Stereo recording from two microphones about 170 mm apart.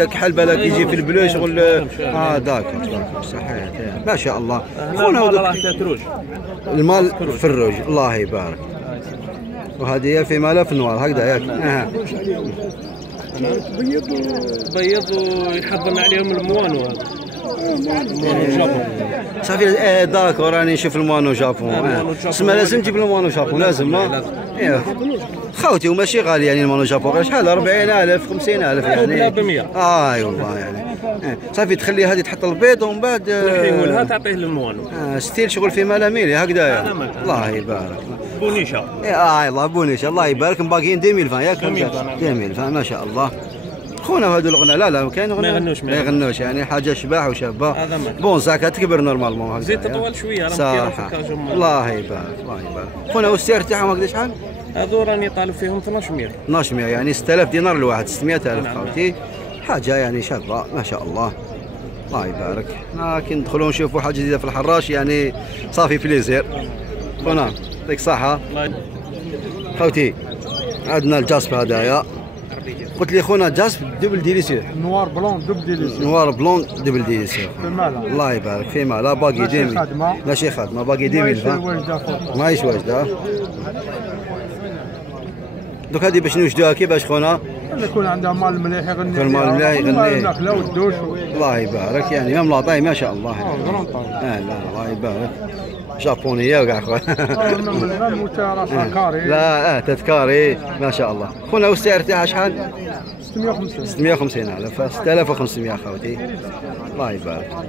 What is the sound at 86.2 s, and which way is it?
A man's voice, 15° left (ahead or behind).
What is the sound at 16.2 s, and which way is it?
Speech, 60° left (ahead or behind).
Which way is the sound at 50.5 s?
Centre (ahead or behind).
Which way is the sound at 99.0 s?
25° left (ahead or behind).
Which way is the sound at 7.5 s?
10° left (ahead or behind).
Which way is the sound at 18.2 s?
65° left (ahead or behind).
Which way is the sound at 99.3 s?
10° left (ahead or behind).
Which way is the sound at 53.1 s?
10° left (ahead or behind).